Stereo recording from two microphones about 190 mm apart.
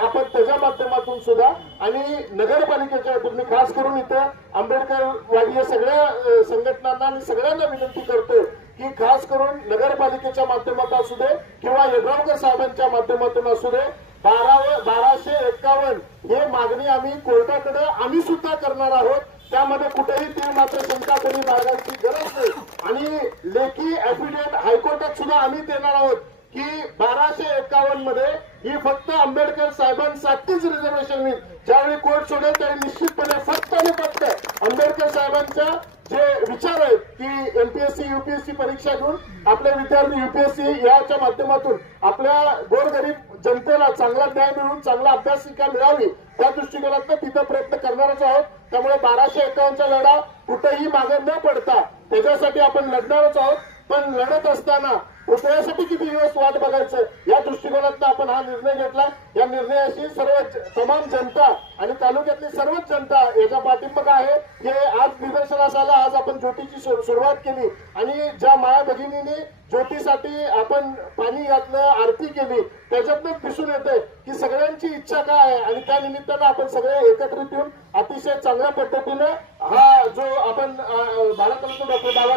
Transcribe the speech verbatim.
आपण त्याच्या माध्यमातून सुद्धा आणि नगरपालिकेच्या वतीने खास करून इथं आंबेडकरवादी या सगळ्या संघटनांना आणि सगळ्यांना विनंती करतो की खास करून नगरपालिकेच्या माध्यमातून असू दे किंवा येड्रावकर साहेबांच्या माध्यमातून असू दे बारा बाराशे एक्कावन्न हे मागणी आम्ही कोर्टाकडे आम्ही सुद्धा करणार आहोत. त्यामध्ये कुठेही ते मात्र शंका कोणी बाळगायची गरज नाही आणि लेखी ऍफिडेव्हिट हायकोर्टात सुद्धा आम्ही देणार आहोत की बाराशे एक्कावन्न मध्ये ही फक्त आंबेडकर साहेबांसाठीच रिझर्वेशन होईल. ज्यावेळी कोर्ट सोडेल त्यावेळी निश्चितपणे फक्त आणि फक्त आंबेडकर साहेबांच्या जे विचार आहेत की एमपीएससी युपीएससी परीक्षा घेऊन आपले विद्यार्थी युपीएससी याच्या माध्यमातून आपल्या गोरगरीब जनतेला चांगला न्याय मिळून चांगला अभ्यासिका मिळावी त्या दृष्टिकोनातून तिथं प्रयत्न करणारच आहोत. त्यामुळे बाराशे एक्कावन्नचा लढा कुठेही मागे न पडता त्याच्यासाठी आपण लढणारच आहोत. पण लढत असताना त्यासाठी किती दिवस वाट बघायचं या दृष्टिकोनातून आपण हा निर्णय घेतला. या निर्णयाशी सर्व तमाम जनता आणि तालुक्यातली सर्वच जनता याचा पाठिंबा आहे. हे आज निदर्शनास आलं. आज आपण ज्योतीची सुरुवात केली आणि ज्या माया भगिनींनी ज्योतीसाठी आपण पाणी घातलं आरती केली त्याच्यातूनच दिसून येते की सगळ्यांची इच्छा काय आहे आणि त्या निमित्तानं आपण सगळे एकत्रित येऊन अतिशय चांगल्या पद्धतीनं हा जो आपण भारतरत्न डॉक्टर बाबासाहेब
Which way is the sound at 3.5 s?
40° right (ahead or behind).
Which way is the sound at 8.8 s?
45° right (ahead or behind).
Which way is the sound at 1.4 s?
45° right (ahead or behind).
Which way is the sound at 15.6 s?
45° right (ahead or behind).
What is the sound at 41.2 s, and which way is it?
A man's voice, 40° right (ahead or behind).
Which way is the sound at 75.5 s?
45° right (ahead or behind).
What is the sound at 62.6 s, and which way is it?
A man's voice, 45° right (ahead or behind).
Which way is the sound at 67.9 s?
45° right (ahead or behind).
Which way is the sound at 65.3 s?
45° right (ahead or behind).